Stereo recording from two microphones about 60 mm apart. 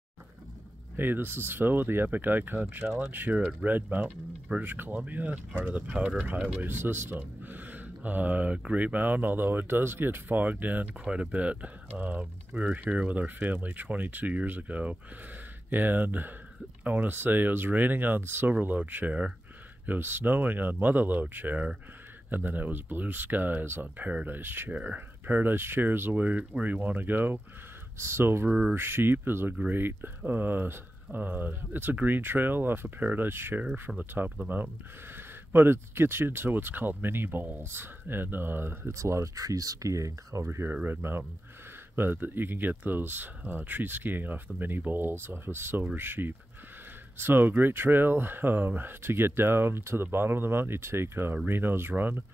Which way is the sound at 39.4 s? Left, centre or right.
Right.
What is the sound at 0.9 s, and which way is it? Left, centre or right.
Speech, right.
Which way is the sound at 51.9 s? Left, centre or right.
Right.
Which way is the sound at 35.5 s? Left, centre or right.
Right.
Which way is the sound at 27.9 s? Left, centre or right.
Right.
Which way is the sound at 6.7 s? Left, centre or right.
Right.